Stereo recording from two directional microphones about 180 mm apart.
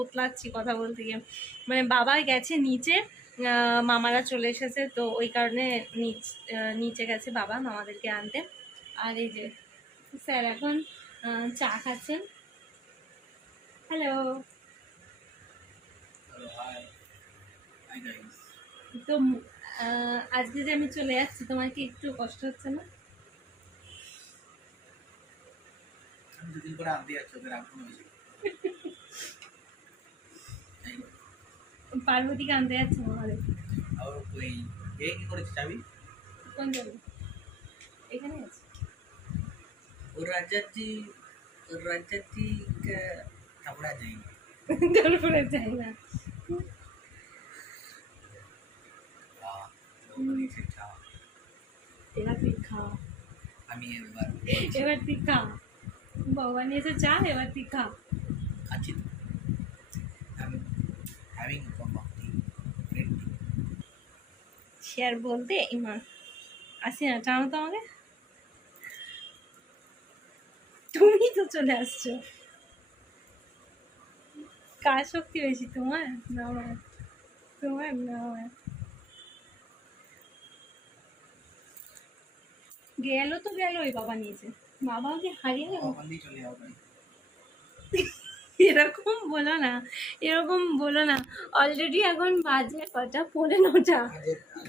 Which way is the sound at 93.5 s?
15° left (ahead or behind).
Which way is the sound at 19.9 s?
45° right (ahead or behind).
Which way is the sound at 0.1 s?
5° left (ahead or behind).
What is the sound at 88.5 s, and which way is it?
Speech, centre (ahead or behind).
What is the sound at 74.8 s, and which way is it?
Speech, centre (ahead or behind).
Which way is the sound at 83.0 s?
10° left (ahead or behind).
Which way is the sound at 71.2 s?
Centre (ahead or behind).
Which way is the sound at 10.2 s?
20° right (ahead or behind).